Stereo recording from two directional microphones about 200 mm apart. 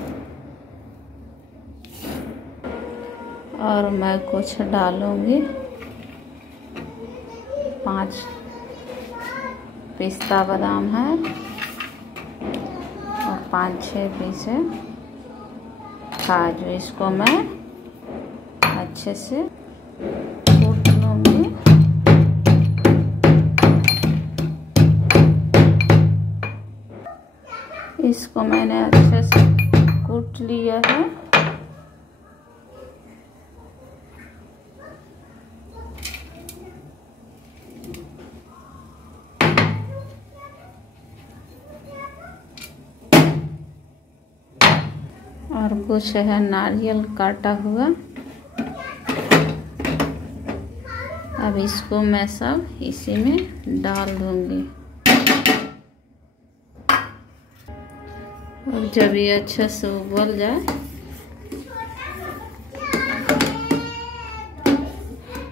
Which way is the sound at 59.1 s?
35° left (ahead or behind).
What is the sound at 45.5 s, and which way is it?
A woman's voice, 20° left (ahead or behind).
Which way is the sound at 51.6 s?
20° left (ahead or behind).